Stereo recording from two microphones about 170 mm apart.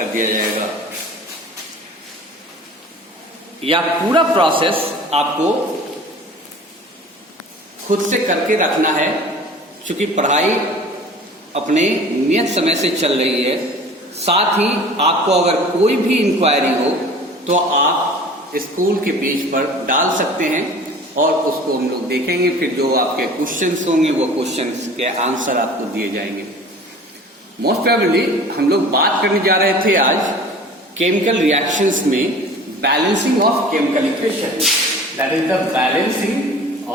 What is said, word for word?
दिया जाएगा। यह पूरा प्रोसेस आपको खुद से करके रखना है, क्योंकि पढ़ाई अपने नियत समय से चल रही है। साथ ही आपको अगर कोई भी इंक्वायरी हो तो आप स्कूल के पेज पर डाल सकते हैं और उसको हम लोग देखेंगे। फिर जो आपके क्वेश्चंस होंगे वो क्वेश्चंस के आंसर आपको दिए जाएंगे। मोस्ट प्रोबेबली हम लोग बात करने जा रहे थे आज केमिकल रिएक्शंस में balancing of chemical equation, that is the balancing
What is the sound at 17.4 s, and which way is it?
A man's voice, 45° right (ahead or behind).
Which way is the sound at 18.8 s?
55° right (ahead or behind).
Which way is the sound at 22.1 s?
70° right (ahead or behind).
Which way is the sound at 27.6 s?
65° right (ahead or behind).